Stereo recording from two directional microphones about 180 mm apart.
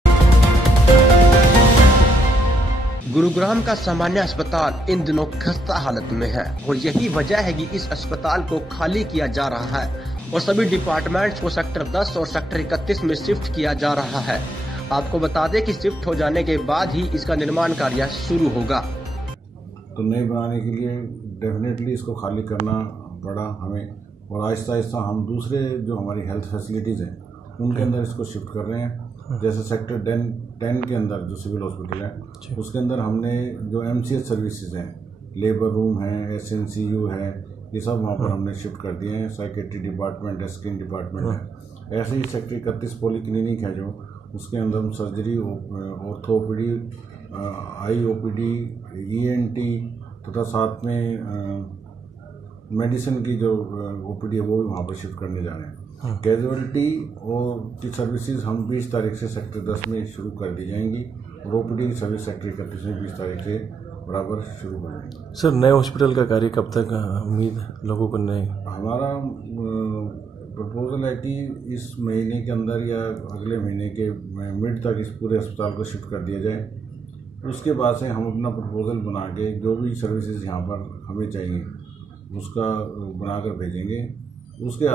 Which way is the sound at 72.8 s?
35° left (ahead or behind).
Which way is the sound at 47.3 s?
20° left (ahead or behind).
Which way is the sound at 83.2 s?
25° left (ahead or behind).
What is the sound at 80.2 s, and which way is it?
A man's voice, 20° left (ahead or behind).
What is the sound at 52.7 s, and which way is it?
A man's voice, 30° left (ahead or behind).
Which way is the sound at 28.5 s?
20° left (ahead or behind).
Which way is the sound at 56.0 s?
15° left (ahead or behind).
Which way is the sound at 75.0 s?
15° left (ahead or behind).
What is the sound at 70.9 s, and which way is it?
Speech, 35° left (ahead or behind).